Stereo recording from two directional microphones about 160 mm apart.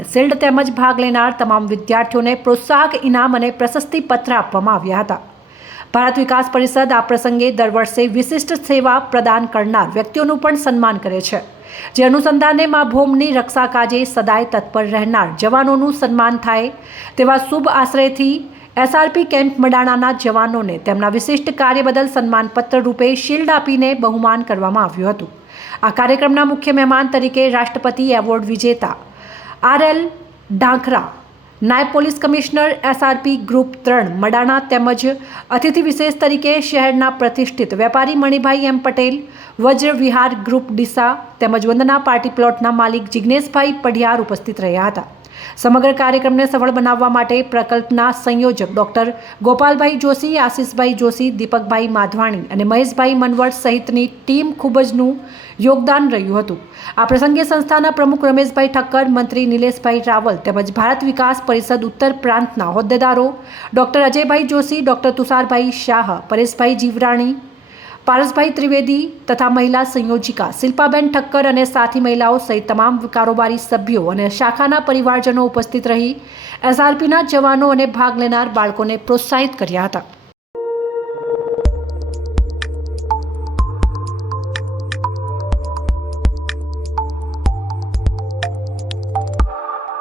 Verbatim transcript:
Shield તેમજ ભાગ લેનાર તમામ વિદ્યાર્થીઓને પ્રોત્સાહક ઇનામ અને પ્રશસ્તિ પત્ર આપવામાં આવ્યા હતા. ભારત વિકાસ પરિષદ આ પ્રસંગે દર વર્ષે વિશિષ્ટ સેવા પ્રદાન કરનાર વ્યક્તિઓનું પણ સન્માન કરે છે, જે અનુસંધાને મા ભૂમની રક્ષા કાજે સદાય તત્પર રહેનાર જવાનોનું સન્માન થાય તેવા શુભ આશ્રયથી એસઆરપી કેમ્પ મડાણાના જવાનોને તેમના વિશિષ્ટ કાર્ય બદલ સન્માનપત્ર રૂપે શિલ્ડ આપીને બહુમાન કરવામાં આવ્યું હતું. આ કાર્યક્રમના મુખ્ય મહેમાન તરીકે રાષ્ટ્રપતિ એવોર્ડ વિજેતા આર એલ ડાંખરા, નાયબ પોલીસ કમિશનર એસઆરપી ગ્રુપ ત્રણ મડાણા તેમજ અતિથિ વિશેષ તરીકે શહેરના પ્રતિષ્ઠિત વેપારી મણિભાઈ એમ પટેલ, વજ્ર વિહાર ગ્રુપ ડીસા તેમજ વંદના પાર્ટી પ્લોટના માલિક જિગ્નેશભાઈ પઢિયાર ઉપસ્થિત રહ્યા હતા. સમગ્ર કાર્યક્રમને સફળ બનાવવા માટે પ્રકલ્પના સંયોજક ડોક્ટર ગોપાલભાઈ જોશી, આશીષભાઈ જોશી, દીપકભાઈ માધવાણી અને મહેશભાઈ મનવડ સહિતની ટીમ ખૂબ જનું યોગદાન રહ્યું હતું. આ પ્રસંગે સંસ્થાના પ્રમુખ રમેશભાઈ ઠક્કર, મંત્રી નિલેશભાઈ રાવલ તેમજ ભારત વિકાસ પરિષદ ઉત્તર પ્રાંતના હોદ્દેદારો ડોક્ટર અજયભાઈ જોશી, ડોક્ટર તુષારભાઈ શાહ, પરેશભાઈ જીવરાણી, પારસભાઈ ત્રિવેદી તથા મહિલા સંયોજિકા શિલ્પાબેન ઠક્કર અને સાથી મહિલાઓ સહિત તમામ કારોબારી સભ્યો અને શાખાના પરિવારજનો ઉપસ્થિત રહી એસઆરપીના જવાનો અને ભાગ લેનાર બાળકોને પ્રોત્સાહિત કર્યા હતા.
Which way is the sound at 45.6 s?
15° right (ahead or behind).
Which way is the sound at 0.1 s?
10° right (ahead or behind).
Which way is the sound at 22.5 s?
15° right (ahead or behind).